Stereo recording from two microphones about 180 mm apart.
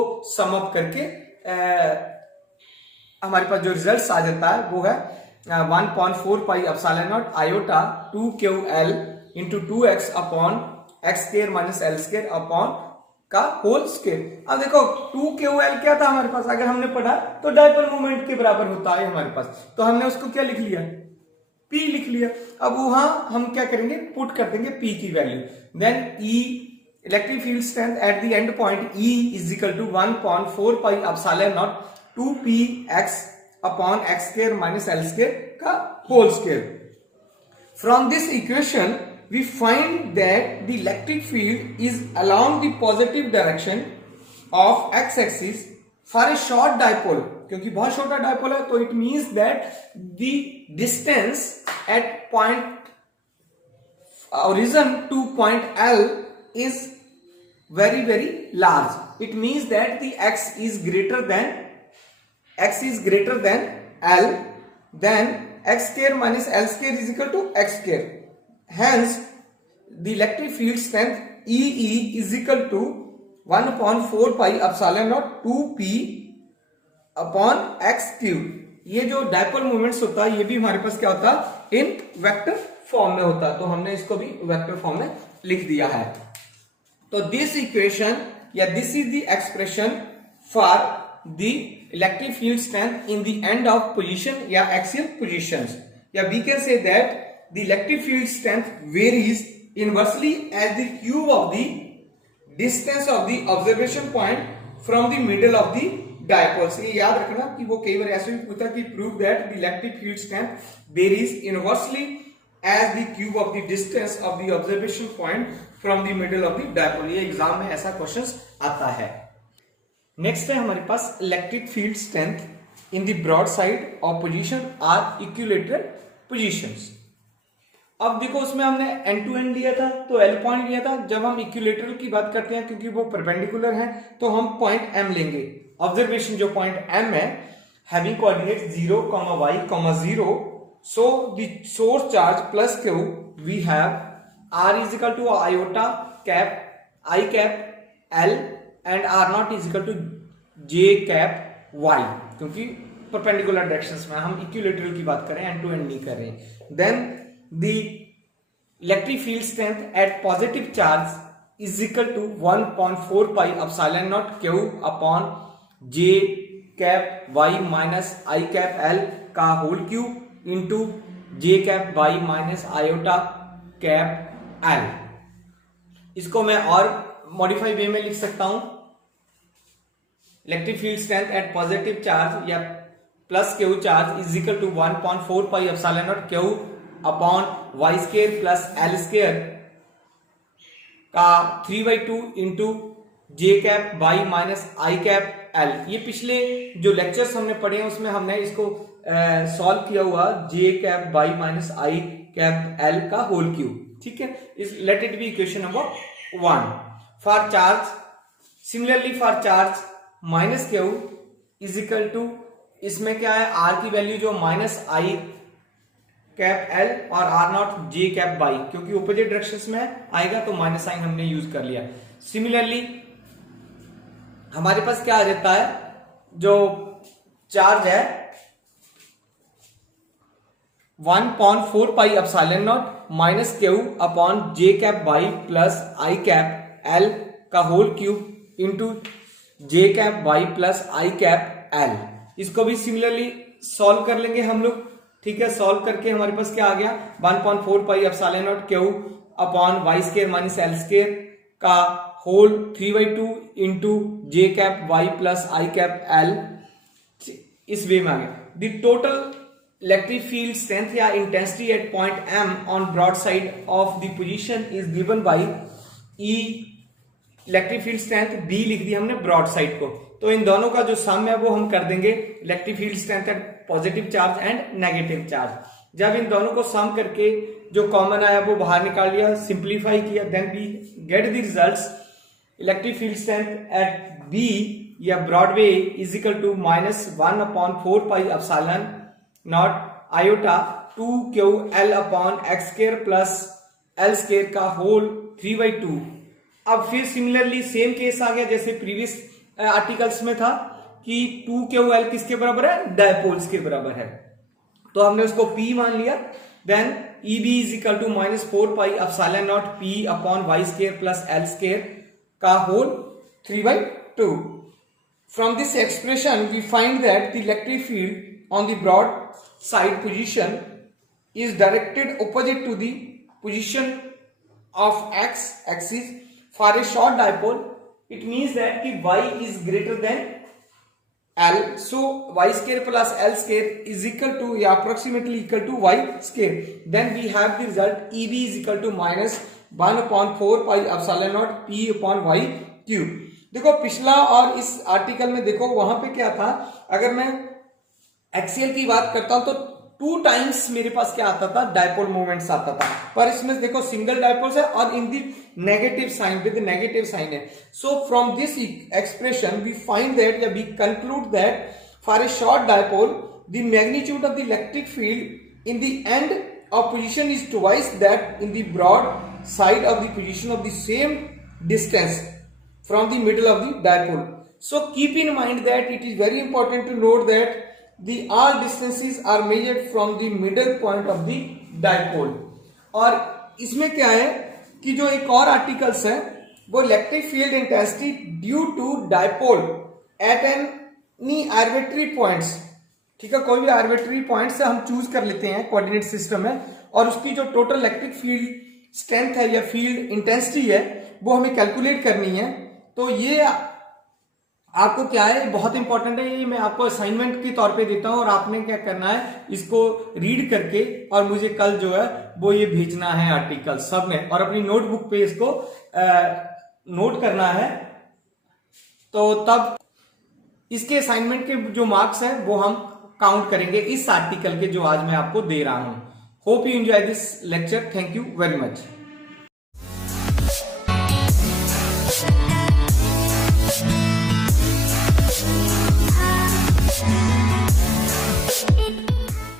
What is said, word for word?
Sum up करके आ, हमारे पास जो रिजल्ट आ जाता है वो है one point four pi epsilon not iota two Q L into two x upon x square minus L square upon का होल स्क्वायर। अब देखो टू क्यू एल क्या था हमारे पास, अगर हमने पढ़ा तो डाइपोल मोमेंट के बराबर होता है हमारे पास, तो हमने उसको क्या लिख लिया, P लिख लिया। अब वहां हम क्या करेंगे, पुट कर देंगे P की value, then E electric field strength at the end point E is equal to one point four pi epsilon not to P x upon x square minus L square का whole square. From this equation we find that the electric field is along the positive direction of x-axis for a short dipole, क्योंकि बहुत छोटा dipole है तो it means that the distance at point origin to point L is very very large. It means that the x is greater than x is greater than L, then x square minus L square is equal to x square. Hence, the electric field strength E E is equal to one upon four pi epsilon naught two p upon x cube. ये जो dipole moments होता है ये भी हमारे पास क्या होता है, इन वेक्टर फॉर्म में होता है, तो हमने इसको भी वेक्टर फॉर्म में लिख दिया है। तो दिस इक्वेशन या this is the expression for the electric field strength in the end of position या एक्सियल पोजीशंस, या we can say that the electric field strength varies inversely as the cube of the distance of the observation point from the middle of the dipole. ये याद रखना कि वो कई बार ऐसे भी पूछता कि prove that the electric field strength varies inversely as the cube of the distance of the observation point from the middle of the dipole. ये एग्जाम में ऐसा क्वेश्चंस आता है। नेक्स्ट है हमारे पास electric field strength in the broad side of position are equilateral positions. अब देखो उसमें हमने एंड टू एंड लिया था तो एल पॉइंट लिया था, जब हम इक्विलेटरल की बात करते हैं क्योंकि वो परपेंडिकुलर है तो हम पॉइंट एम लेंगे। ऑब्जर्वेशन जो पॉइंट एम है having coordinate zero comma Y comma zero, so the source charge plus Q we have are is equal to iota cap I cap L and are not is equal to J cap Y, क्योंकि perpendicular directions में हम equilateral की बात करें, and to and नहीं कर रहे। Then the electric field strength at positive charge is equal to one point four pi epsilon naught q upon j cap y minus I cap l का whole cube into j cap y minus iota cap l। इसको मैं और modify वे में लिख सकता हूं, electric field strength eight positive charge या plus Q charge is equal to one point four pi epsilon not Q upon Y square plus L square का three by two into J cap by minus I cap L. ये पिछले जो lectures हमने पढ़े हैं उसमें हमने इसको सॉल्व किया हुआ जे cap by minus I cap L का होल क्यूब, ठीक है। इस let it be equation number one for charge. Similarly for charge minus Q is equal to, इसमें क्या है आर की वैल्यू जो माइनस आई कैप एल और are not J cap by, क्योंकि ऑपोजिट डायरेक्शंस में आएगा तो माइनस साइन हमने यूज कर लिया। सिमिलरली हमारे पास क्या आ जाता है, जो चार्ज है one upon four pi epsilon not minus Q upon J cap Y plus I cap L का होल क्यूब इंटू जे कैप वाई प्लस आई कैप एल। इसको भी सिमिलरली सॉल्व कर लेंगे हम लोग, ठीक है। सॉल्व करके हमारे पास क्या आ गया, one point four pi epsilon not Q upon Y square minus L square का whole three by two into J cap Y plus I cap L, इस वे में आ गया। The total electric field strength या intensity at point M on broad side of the position is given by E electric field strength, B लिख दिया हमने broad side को, तो इन दोनों का जो सम है वो हम कर देंगे electric field strength eight positive charge and negative charge. जब इन दोनों को सम करके जो कॉमन आया वो बाहर निकाल लिया, सिंप्लीफाई किया, then we get the results. Electric field strength eight B या Broadway is equal to minus one upon four pi epsilon not iota two Q L upon x square plus L square का whole three by two. अब फिर similarly same case आ गया जैसे previous articles में था कि to Q L किसके बराबर है, डायपोल्स के बराबर है, तो हमने उसको P मान लिया। Then E B is equal to minus four pi epsilon not P upon Y square plus L square का whole three by two. From this expression we find that the electric field on the broad side position is directed opposite to the position of x axis for a short dipole. It means that कि y is greater than L, so y square plus L square is equal to या approximately equal to y square. Then we have the result E B is equal to minus one upon four pi epsilon naught P upon y cube. देखो पिछला और इस article में देखो वहां पे क्या था, अगर मैं एक्सियल की बात करता हूं तो टू टाइम्स मेरे पास क्या आता था, डायपोल मोमेंट्स आता था, पर इसमें देखो सिंगल डायपोल्स है और इन दी negative sign with negative sign है। So from this expression we find that या we conclude that for a short dipole the magnitude of the electric field in the end of position is twice that in the broad side of the position of the same distance from the middle of the dipole. So keep in mind that it is very important to note that the all distances are measured from the middle point of the dipole। और इसमें क्या है कि जो एक और articles है वो electric field intensity due to dipole at any arbitrary points, ठीक है, कोई भी आर्बिट्री पॉइंट से हम चूज कर लेते हैं कोऑर्डिनेट सिस्टम में, और उसकी जो टोटल इलेक्ट्रिक फील्ड स्ट्रेंथ है या फील्ड इंटेंसिटी है वो हमें कैलकुलेट करनी है। तो ये आपको क्या है, बहुत इंपॉर्टेंट है, ये मैं आपको असाइनमेंट के तौर पे देता हूं और आपने क्या करना है, इसको रीड करके और मुझे कल जो है वो ये भेजना है आर्टिकल सब में, और अपनी नोटबुक पे इसको आ, नोट करना है। तो तब इसके असाइनमेंट के जो मार्क्स है वो हम काउंट करेंगे इस आर्टिकल के जो आज मैं आपको दे रहा हूं। Hope you enjoy this lecture, thank you very much.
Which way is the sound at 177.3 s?
25° right (ahead or behind).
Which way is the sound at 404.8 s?
25° right (ahead or behind).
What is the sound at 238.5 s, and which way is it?
Speech, 20° right (ahead or behind).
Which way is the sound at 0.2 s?
30° left (ahead or behind).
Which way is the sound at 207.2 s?
35° right (ahead or behind).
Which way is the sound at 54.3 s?
25° left (ahead or behind).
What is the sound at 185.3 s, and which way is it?
A man's voice, 30° right (ahead or behind).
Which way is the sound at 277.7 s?
30° right (ahead or behind).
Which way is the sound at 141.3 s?
35° right (ahead or behind).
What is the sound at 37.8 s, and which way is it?
Speech, 20° left (ahead or behind).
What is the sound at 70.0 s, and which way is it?
Speech, 20° left (ahead or behind).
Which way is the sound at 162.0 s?
30° right (ahead or behind).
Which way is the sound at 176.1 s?
35° right (ahead or behind).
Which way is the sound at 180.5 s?
40° right (ahead or behind).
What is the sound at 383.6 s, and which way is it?
A man's voice, 30° right (ahead or behind).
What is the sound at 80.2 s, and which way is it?
A woman's voice, 40° left (ahead or behind).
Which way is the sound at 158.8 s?
35° right (ahead or behind).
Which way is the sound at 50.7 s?
35° left (ahead or behind).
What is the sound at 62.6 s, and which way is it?
A woman's voice, 15° left (ahead or behind).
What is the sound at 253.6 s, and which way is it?
Music, 30° right (ahead or behind).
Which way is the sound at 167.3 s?
30° right (ahead or behind).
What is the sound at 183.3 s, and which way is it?
Speech, 35° right (ahead or behind).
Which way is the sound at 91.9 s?
30° left (ahead or behind).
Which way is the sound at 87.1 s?
40° left (ahead or behind).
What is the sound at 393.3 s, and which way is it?
A woman's voice, 25° right (ahead or behind).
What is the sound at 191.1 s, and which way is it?
Speech, 35° right (ahead or behind).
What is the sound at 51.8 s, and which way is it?
Speech, 20° left (ahead or behind).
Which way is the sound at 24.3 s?
30° left (ahead or behind).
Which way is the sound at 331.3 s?
35° right (ahead or behind).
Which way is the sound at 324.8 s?
30° right (ahead or behind).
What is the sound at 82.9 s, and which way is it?
Speech, 45° left (ahead or behind).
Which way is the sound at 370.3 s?
30° right (ahead or behind).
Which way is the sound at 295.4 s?
45° right (ahead or behind).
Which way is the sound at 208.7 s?
40° right (ahead or behind).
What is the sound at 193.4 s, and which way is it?
A man's voice, 30° right (ahead or behind).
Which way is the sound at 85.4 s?
65° left (ahead or behind).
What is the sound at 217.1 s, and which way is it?
A man's voice, 45° right (ahead or behind).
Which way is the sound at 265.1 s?
30° right (ahead or behind).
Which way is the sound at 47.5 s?
20° left (ahead or behind).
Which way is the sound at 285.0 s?
40° right (ahead or behind).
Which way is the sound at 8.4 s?
30° left (ahead or behind).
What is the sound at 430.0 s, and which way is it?
Music, centre (ahead or behind).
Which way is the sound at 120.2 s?
30° right (ahead or behind).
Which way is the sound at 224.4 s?
35° right (ahead or behind).